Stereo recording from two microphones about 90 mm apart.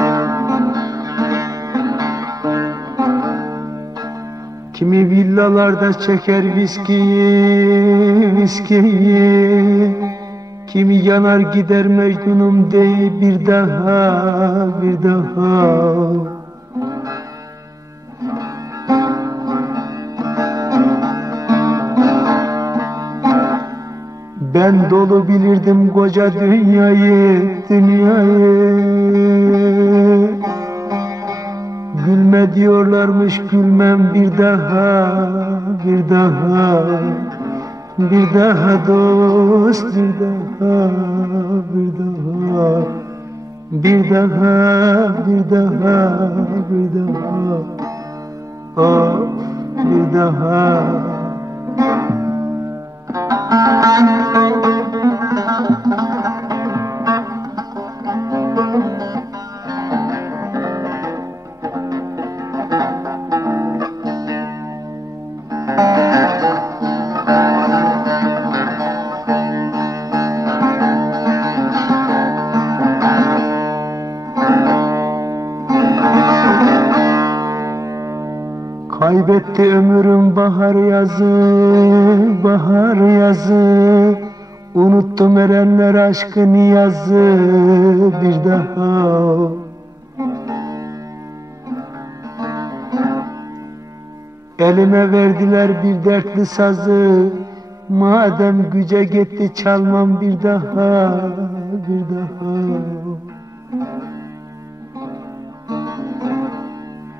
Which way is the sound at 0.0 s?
40° right (ahead or behind).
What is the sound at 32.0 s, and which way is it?
Mantra, 40° right (ahead or behind).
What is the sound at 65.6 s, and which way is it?
Music, 40° right (ahead or behind).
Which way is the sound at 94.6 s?
40° right (ahead or behind).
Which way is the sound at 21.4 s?
40° right (ahead or behind).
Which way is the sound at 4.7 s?
40° right (ahead or behind).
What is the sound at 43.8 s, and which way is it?
Music, 40° right (ahead or behind).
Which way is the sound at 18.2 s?
40° right (ahead or behind).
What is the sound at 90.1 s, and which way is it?
Music, 40° right (ahead or behind).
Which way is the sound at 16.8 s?
40° right (ahead or behind).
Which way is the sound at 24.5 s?
40° right (ahead or behind).